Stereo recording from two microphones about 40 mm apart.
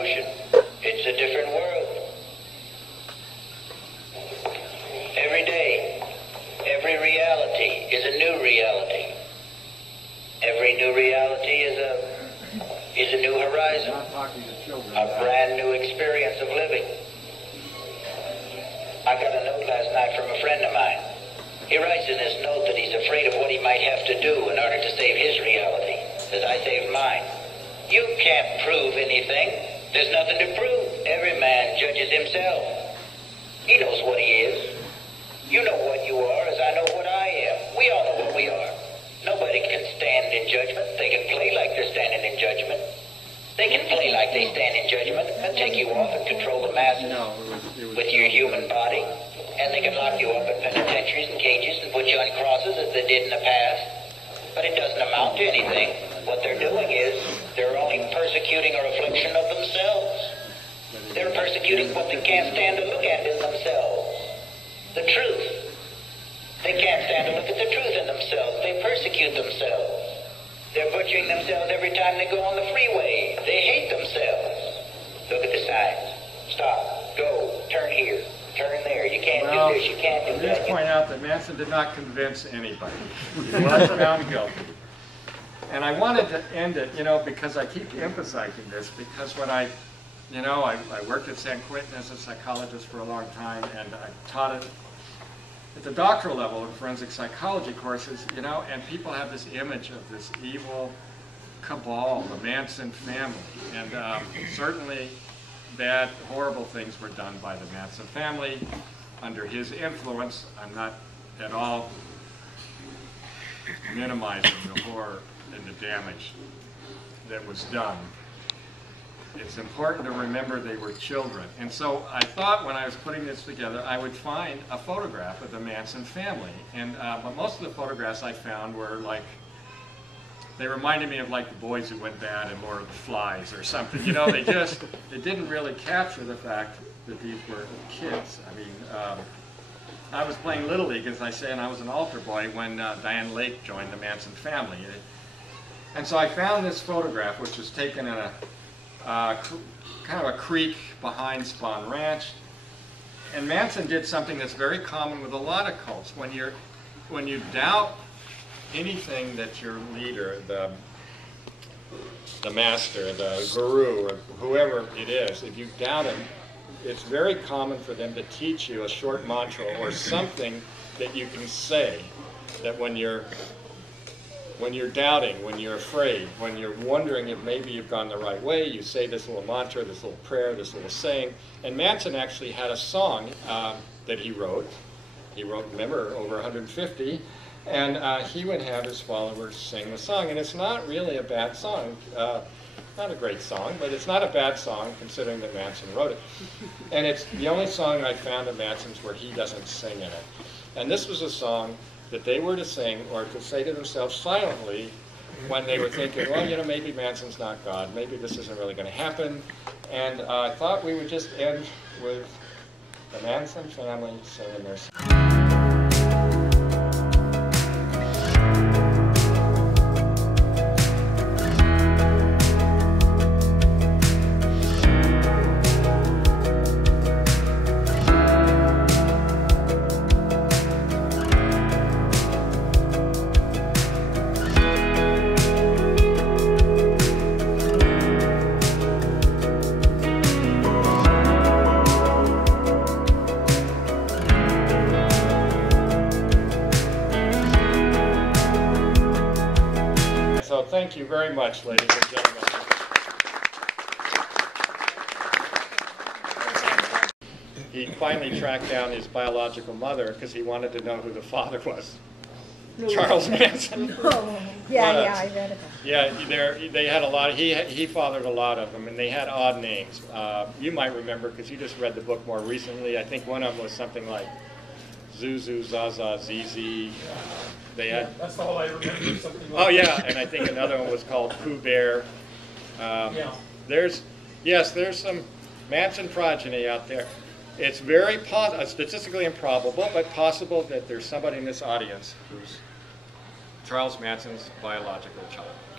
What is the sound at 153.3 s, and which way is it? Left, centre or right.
Speech, centre.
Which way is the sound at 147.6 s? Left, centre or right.
Centre.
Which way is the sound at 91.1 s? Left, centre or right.
Centre.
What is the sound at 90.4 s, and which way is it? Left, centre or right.
Speech, centre.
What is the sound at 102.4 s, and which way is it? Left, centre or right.
Speech, centre.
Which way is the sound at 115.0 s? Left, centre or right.
Centre.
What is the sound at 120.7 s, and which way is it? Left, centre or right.
A man's voice, centre.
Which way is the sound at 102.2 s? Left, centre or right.
Right.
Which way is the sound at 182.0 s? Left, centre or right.
Centre.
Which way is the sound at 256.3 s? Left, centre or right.
Right.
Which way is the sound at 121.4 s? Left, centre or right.
Centre.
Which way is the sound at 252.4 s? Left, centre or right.
Centre.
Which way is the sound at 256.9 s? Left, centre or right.
Right.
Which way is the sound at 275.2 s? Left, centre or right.
Centre.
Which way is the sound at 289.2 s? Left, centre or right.
Centre.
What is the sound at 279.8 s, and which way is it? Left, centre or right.
A man's voice, right.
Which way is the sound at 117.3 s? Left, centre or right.
Centre.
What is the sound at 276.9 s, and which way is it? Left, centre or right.
A man's voice, centre.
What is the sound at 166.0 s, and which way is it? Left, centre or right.
A man's voice, centre.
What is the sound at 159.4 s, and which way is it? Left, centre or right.
A man's voice, centre.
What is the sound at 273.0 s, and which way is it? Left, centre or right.
A man's voice, centre.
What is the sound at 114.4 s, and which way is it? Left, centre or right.
Speech, right.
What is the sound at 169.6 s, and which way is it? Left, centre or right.
Speech, right.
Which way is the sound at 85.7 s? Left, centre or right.
Centre.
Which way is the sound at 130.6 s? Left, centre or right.
Centre.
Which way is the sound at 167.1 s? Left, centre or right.
Centre.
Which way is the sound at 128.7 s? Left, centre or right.
Centre.